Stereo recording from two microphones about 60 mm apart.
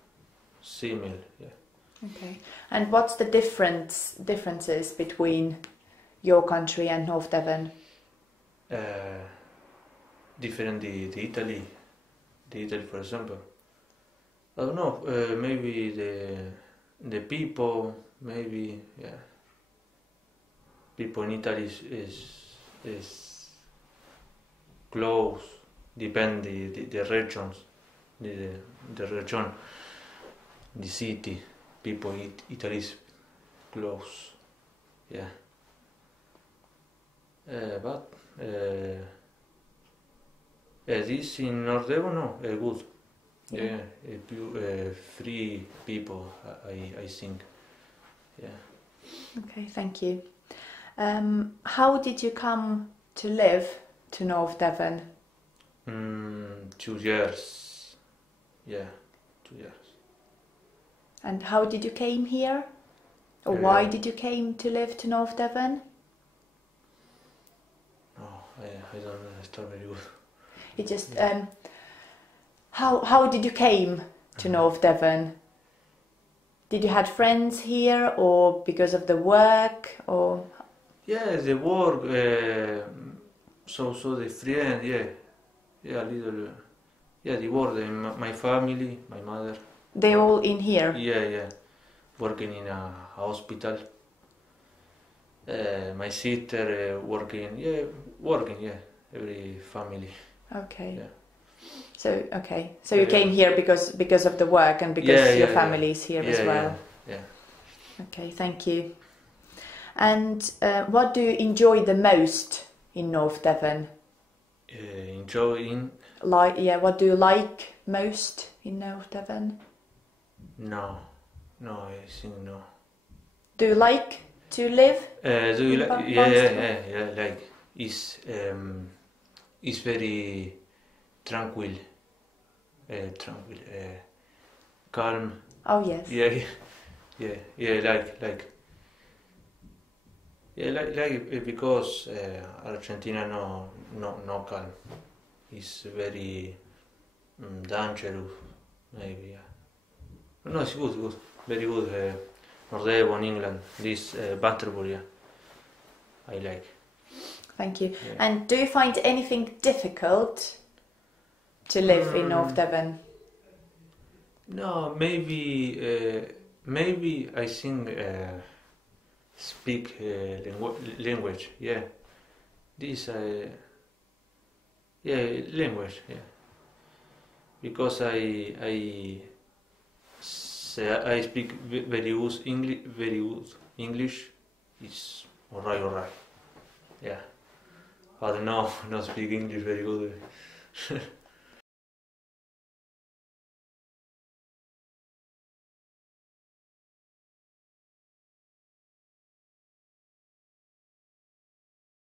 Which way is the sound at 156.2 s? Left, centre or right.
Centre.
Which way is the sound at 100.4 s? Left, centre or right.
Left.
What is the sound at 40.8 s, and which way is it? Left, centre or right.
Speech, centre.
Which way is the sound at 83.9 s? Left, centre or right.
Centre.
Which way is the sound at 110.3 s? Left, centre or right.
Left.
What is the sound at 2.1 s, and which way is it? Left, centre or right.
Speech, left.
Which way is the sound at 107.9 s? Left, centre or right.
Left.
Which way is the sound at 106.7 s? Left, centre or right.
Centre.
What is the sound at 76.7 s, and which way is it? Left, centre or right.
A woman's voice, left.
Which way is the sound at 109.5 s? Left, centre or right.
Left.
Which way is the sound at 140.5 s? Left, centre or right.
Centre.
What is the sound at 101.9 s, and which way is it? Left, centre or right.
Speech, left.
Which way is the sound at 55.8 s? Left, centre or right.
Centre.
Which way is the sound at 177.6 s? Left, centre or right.
Centre.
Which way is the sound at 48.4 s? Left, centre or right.
Centre.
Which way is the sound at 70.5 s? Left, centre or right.
Left.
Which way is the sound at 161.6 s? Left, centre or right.
Left.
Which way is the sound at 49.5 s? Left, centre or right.
Left.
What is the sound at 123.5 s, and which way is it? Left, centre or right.
A woman's voice, left.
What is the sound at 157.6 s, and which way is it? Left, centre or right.
A woman's voice, left.